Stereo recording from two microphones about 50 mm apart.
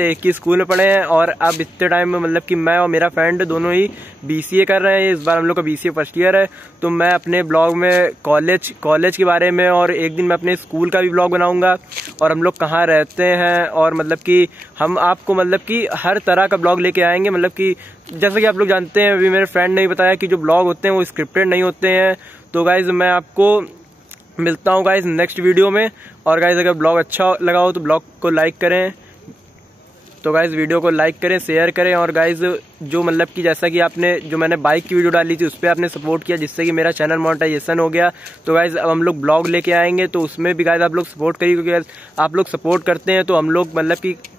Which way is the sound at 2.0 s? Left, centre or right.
Right.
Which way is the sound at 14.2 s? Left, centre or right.
Right.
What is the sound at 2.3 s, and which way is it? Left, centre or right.
Speech, right.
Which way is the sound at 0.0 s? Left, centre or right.
Right.